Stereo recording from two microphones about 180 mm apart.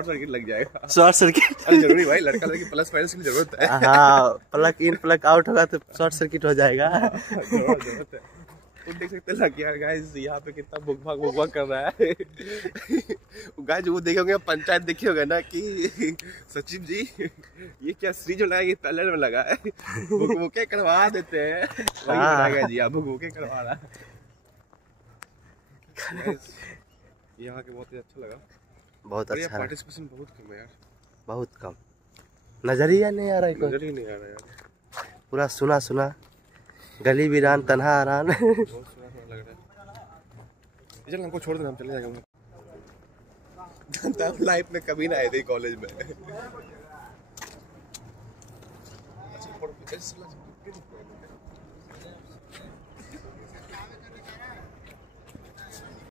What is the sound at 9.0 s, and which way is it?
Speech, 55° right (ahead or behind).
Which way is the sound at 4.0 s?
15° right (ahead or behind).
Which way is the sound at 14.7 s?
Centre (ahead or behind).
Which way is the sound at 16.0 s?
55° right (ahead or behind).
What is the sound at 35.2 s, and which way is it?
Speech, 5° right (ahead or behind).